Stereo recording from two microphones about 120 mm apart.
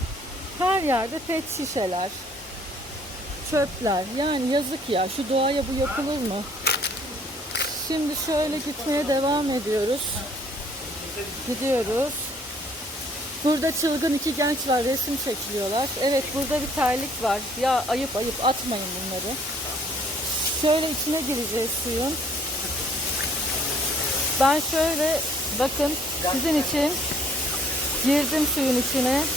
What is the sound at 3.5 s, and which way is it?
Speech, 30° right (ahead or behind).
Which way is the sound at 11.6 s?
20° right (ahead or behind).